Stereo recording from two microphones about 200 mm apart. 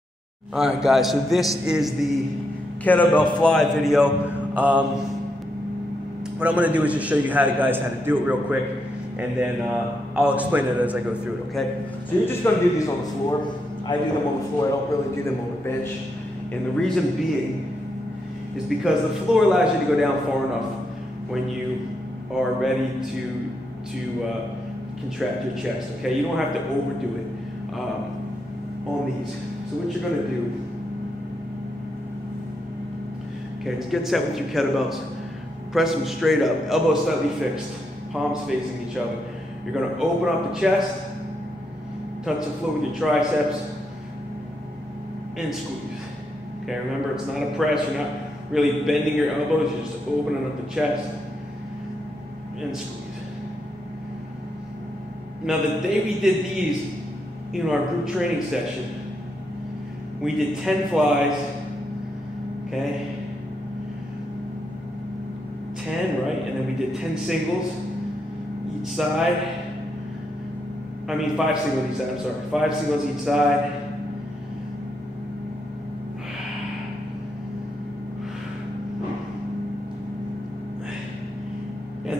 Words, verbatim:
All right, guys, so this is the kettlebell fly video. Um, what I'm gonna do is just show you how to, guys, how to do it real quick, and then uh, I'll explain it as I go through it, okay? So you're just gonna do these on the floor. I do them on the floor, I don't really do them on the bench. And the reason being is because the floor allows you to go down far enough when you are ready to, to uh, contract your chest, okay? You don't have to overdo it um, on these. So what you're gonna do, okay, to get set with your kettlebells, press them straight up, elbows slightly fixed, palms facing each other. You're gonna open up the chest, touch the floor with your triceps, and squeeze. Okay, remember, it's not a press, you're not really bending your elbows, you're just opening up the chest, and squeeze. Now the day we did these in our group training session, we did ten flies, okay? ten, right? And then we did ten singles each side. I mean five singles each side, I'm sorry. Five singles each side.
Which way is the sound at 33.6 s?
Centre (ahead or behind).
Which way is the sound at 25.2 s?
Centre (ahead or behind).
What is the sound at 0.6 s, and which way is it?
A man's voice, 5° right (ahead or behind).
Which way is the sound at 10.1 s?
5° right (ahead or behind).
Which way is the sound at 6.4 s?
5° right (ahead or behind).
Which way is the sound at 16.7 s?
Centre (ahead or behind).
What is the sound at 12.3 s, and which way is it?
Speech, 15° left (ahead or behind).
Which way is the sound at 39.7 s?
Centre (ahead or behind).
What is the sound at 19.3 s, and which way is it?
A man's voice, centre (ahead or behind).